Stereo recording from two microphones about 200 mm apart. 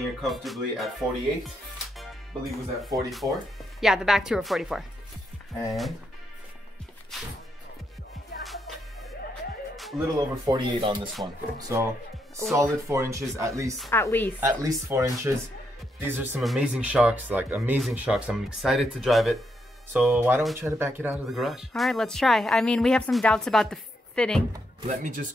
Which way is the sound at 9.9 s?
15° right (ahead or behind).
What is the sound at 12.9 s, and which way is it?
Speech, 15° right (ahead or behind).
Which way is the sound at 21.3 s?
Centre (ahead or behind).